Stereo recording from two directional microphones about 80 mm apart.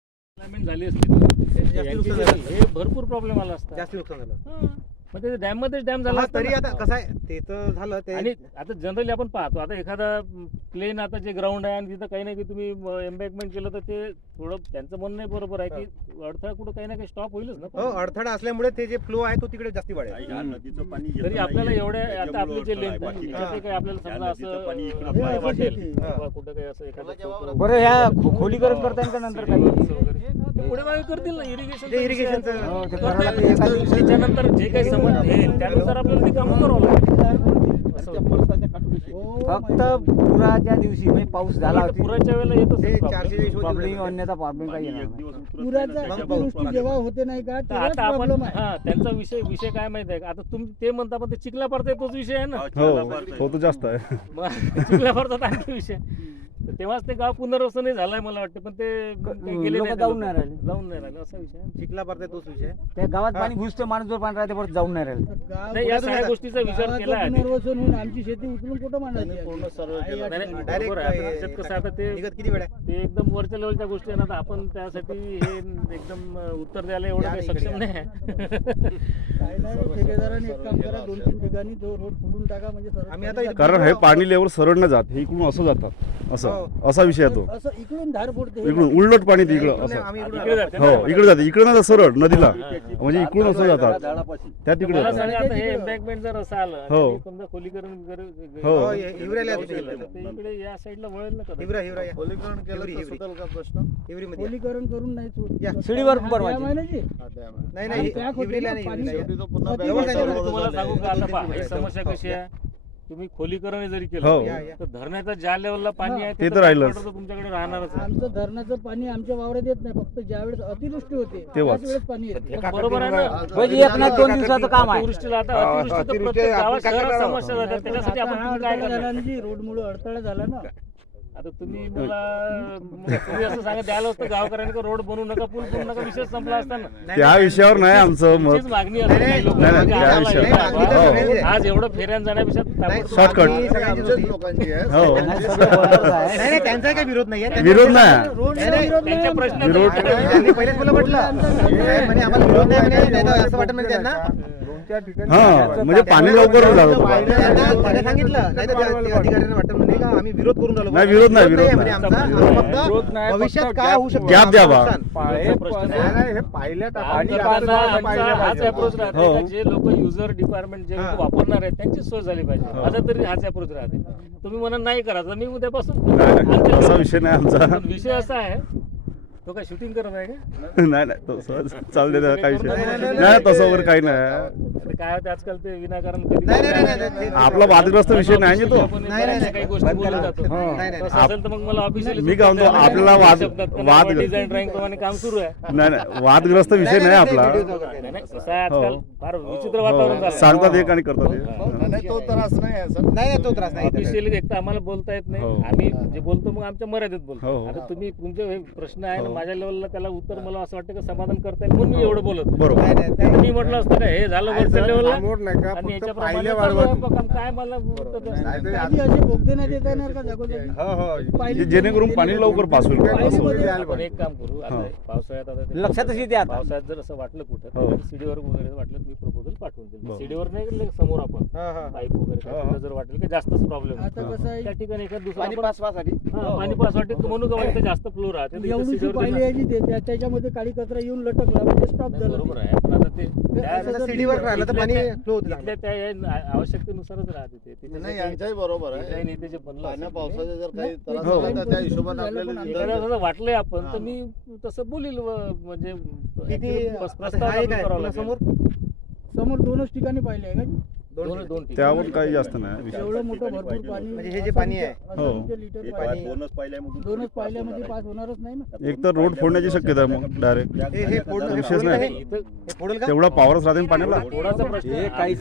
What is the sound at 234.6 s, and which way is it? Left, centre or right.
Speech, left.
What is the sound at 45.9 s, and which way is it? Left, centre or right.
Speech, left.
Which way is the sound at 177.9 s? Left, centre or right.
Left.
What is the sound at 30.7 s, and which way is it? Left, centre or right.
Speech, left.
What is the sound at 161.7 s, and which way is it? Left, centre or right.
Speech, left.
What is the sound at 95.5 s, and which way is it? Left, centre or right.
Speech, centre.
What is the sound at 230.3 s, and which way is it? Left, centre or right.
Speech, left.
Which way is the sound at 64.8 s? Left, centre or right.
Left.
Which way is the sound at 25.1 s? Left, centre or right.
Left.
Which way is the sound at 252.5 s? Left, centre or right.
Left.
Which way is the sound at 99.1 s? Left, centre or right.
Left.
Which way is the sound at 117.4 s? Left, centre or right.
Left.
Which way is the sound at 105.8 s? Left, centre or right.
Left.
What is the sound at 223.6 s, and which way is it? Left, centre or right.
Speech, left.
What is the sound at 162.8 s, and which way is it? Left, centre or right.
Speech, left.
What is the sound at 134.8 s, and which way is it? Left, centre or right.
Speech, left.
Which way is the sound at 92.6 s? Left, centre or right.
Centre.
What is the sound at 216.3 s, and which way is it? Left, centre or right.
Speech, left.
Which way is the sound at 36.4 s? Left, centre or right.
Left.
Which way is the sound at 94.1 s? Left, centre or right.
Left.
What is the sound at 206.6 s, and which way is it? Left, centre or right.
Speech, left.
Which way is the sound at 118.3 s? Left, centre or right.
Left.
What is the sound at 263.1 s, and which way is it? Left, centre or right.
Speech, left.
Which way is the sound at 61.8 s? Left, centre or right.
Left.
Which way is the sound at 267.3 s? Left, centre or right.
Left.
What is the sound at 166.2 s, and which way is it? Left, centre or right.
Speech, centre.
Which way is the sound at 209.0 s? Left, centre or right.
Centre.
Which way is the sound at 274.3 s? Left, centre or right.
Left.